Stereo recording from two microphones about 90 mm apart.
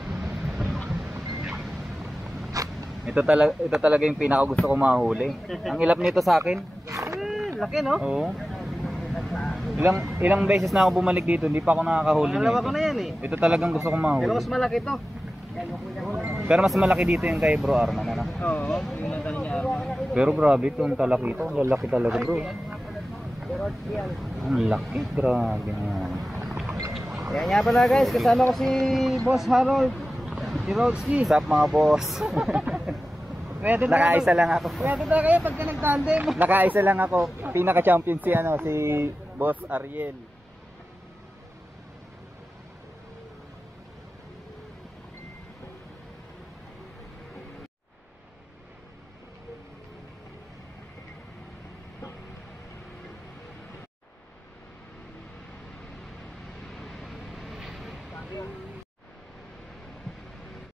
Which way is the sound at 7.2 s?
5° right (ahead or behind).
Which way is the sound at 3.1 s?
10° right (ahead or behind).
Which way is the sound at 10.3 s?
10° right (ahead or behind).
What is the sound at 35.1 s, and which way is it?
Speech, 15° right (ahead or behind).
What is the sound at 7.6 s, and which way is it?
Speech, centre (ahead or behind).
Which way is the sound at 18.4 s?
15° left (ahead or behind).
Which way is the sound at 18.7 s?
10° left (ahead or behind).